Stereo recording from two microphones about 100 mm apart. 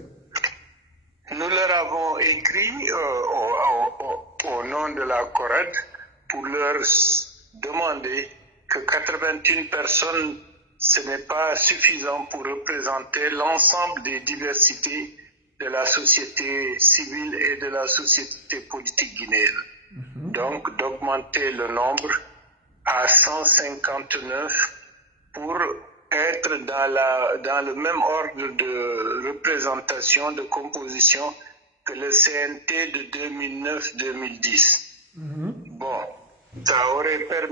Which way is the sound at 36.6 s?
45° right (ahead or behind).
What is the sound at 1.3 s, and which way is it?
A man's voice, 35° right (ahead or behind).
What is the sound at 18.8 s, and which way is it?
A man's voice, 20° right (ahead or behind).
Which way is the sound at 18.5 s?
15° right (ahead or behind).